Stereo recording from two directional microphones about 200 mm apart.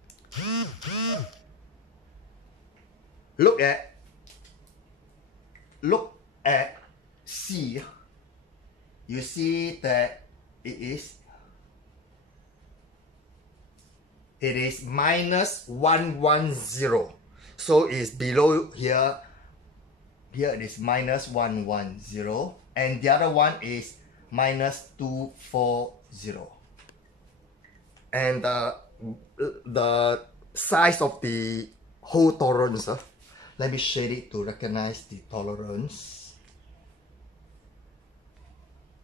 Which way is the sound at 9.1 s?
55° left (ahead or behind).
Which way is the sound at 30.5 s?
10° left (ahead or behind).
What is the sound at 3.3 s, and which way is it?
Speech, 50° left (ahead or behind).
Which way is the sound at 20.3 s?
45° left (ahead or behind).